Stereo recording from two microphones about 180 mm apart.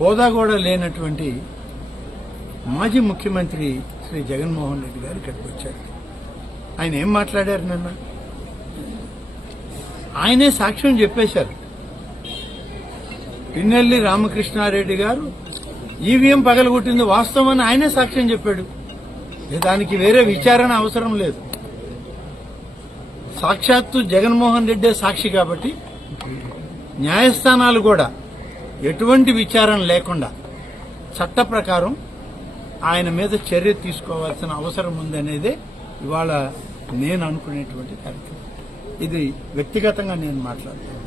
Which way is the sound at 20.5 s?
Centre (ahead or behind).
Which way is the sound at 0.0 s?
Centre (ahead or behind).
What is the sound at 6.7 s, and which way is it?
A man's voice, centre (ahead or behind).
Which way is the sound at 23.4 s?
Centre (ahead or behind).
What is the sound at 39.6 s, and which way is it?
Speech, 15° right (ahead or behind).